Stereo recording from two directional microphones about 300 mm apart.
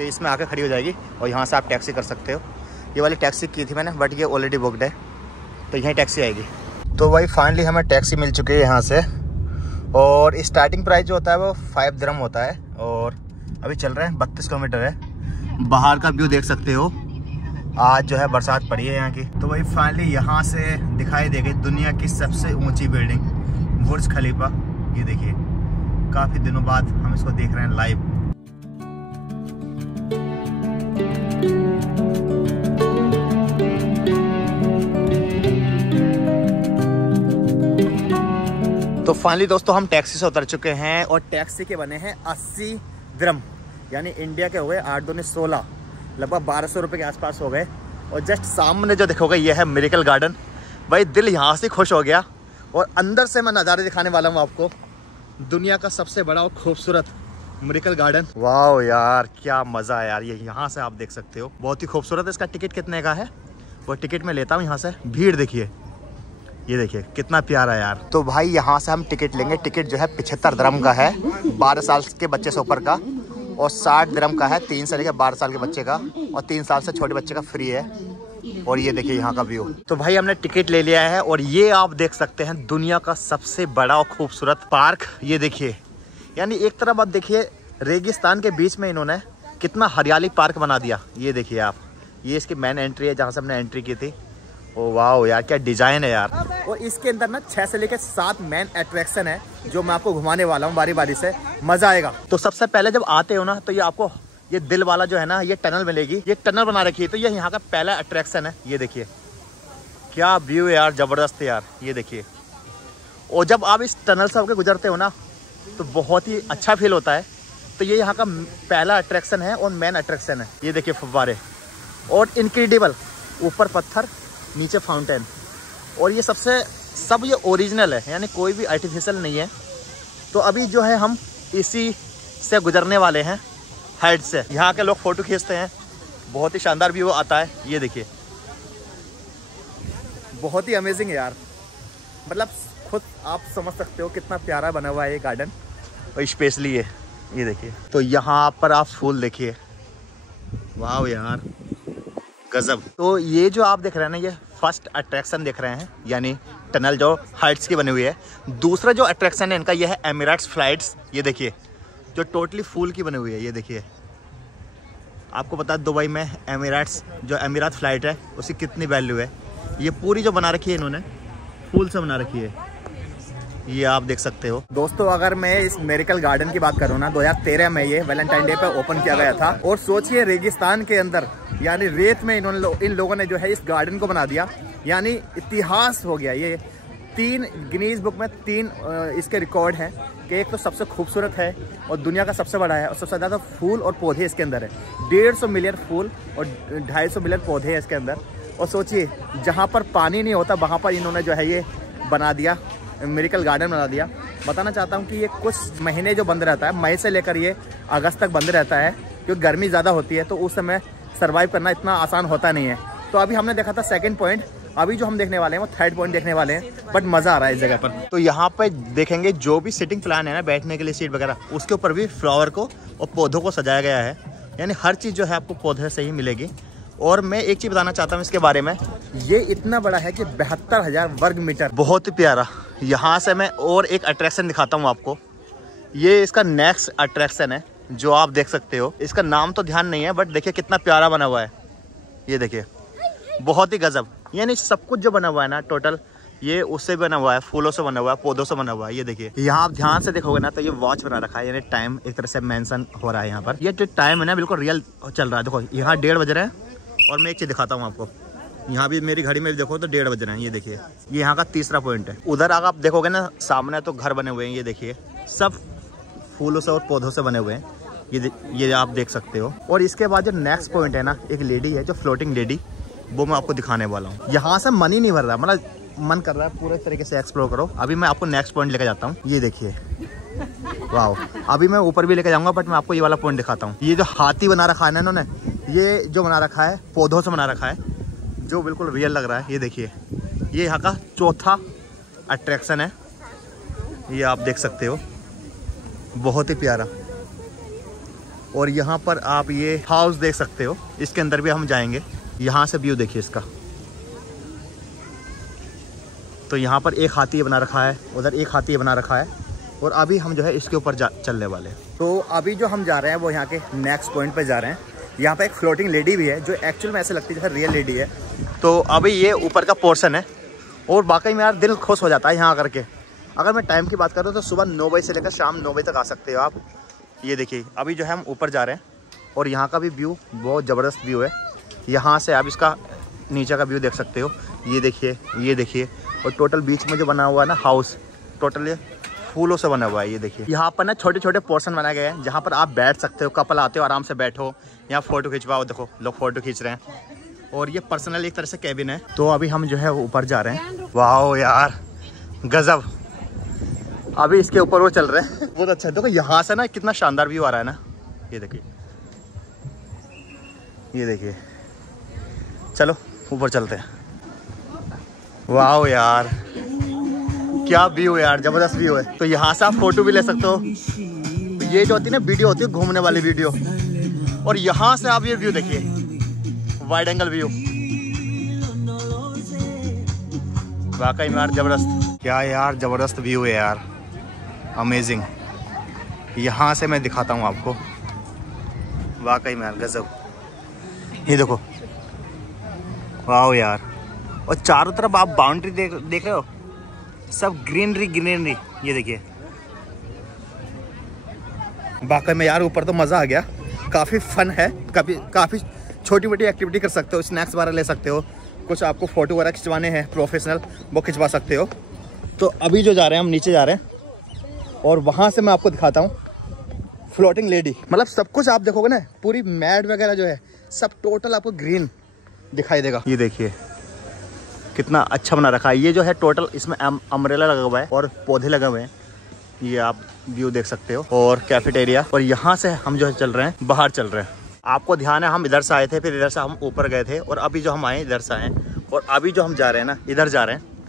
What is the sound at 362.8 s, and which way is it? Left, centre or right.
A man's voice, centre.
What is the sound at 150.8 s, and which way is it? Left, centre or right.
Speech, centre.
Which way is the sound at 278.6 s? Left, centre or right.
Centre.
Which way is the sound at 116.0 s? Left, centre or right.
Centre.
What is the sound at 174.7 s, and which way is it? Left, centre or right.
Speech, centre.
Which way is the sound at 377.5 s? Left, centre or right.
Right.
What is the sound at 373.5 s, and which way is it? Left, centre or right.
Music, right.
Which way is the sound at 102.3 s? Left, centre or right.
Centre.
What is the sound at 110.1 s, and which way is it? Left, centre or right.
A man's voice, centre.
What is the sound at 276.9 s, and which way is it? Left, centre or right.
Speech, centre.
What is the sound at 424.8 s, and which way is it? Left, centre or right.
Speech, centre.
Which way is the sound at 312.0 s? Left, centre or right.
Centre.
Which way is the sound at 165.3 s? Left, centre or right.
Centre.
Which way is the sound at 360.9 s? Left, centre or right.
Centre.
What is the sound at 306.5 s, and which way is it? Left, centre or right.
Speech, centre.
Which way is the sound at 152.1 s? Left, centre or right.
Centre.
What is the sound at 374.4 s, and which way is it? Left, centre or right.
Speech, centre.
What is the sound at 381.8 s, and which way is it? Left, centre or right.
Music, left.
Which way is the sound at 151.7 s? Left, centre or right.
Centre.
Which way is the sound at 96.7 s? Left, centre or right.
Centre.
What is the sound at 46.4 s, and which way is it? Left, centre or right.
A man's voice, centre.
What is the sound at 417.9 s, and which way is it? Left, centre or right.
Speech, centre.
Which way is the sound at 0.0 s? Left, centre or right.
Centre.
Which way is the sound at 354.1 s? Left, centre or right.
Centre.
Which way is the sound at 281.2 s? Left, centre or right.
Centre.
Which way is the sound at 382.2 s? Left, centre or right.
Centre.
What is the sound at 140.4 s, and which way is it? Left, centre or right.
Speech, centre.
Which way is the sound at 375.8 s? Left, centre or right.
Right.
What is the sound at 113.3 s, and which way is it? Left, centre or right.
Speech, centre.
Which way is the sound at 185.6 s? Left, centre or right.
Centre.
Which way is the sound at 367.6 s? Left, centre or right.
Centre.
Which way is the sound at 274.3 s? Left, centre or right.
Centre.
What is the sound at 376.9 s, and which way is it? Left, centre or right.
Speech, centre.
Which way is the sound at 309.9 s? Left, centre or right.
Centre.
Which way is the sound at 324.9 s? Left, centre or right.
Centre.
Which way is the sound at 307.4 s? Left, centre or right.
Left.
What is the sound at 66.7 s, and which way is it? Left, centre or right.
A man's voice, centre.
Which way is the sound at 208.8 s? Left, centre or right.
Centre.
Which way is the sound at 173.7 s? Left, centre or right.
Centre.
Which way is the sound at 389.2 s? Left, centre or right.
Centre.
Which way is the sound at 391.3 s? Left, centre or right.
Centre.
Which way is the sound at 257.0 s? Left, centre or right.
Centre.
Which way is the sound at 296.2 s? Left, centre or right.
Centre.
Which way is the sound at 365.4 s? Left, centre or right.
Centre.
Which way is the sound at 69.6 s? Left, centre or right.
Centre.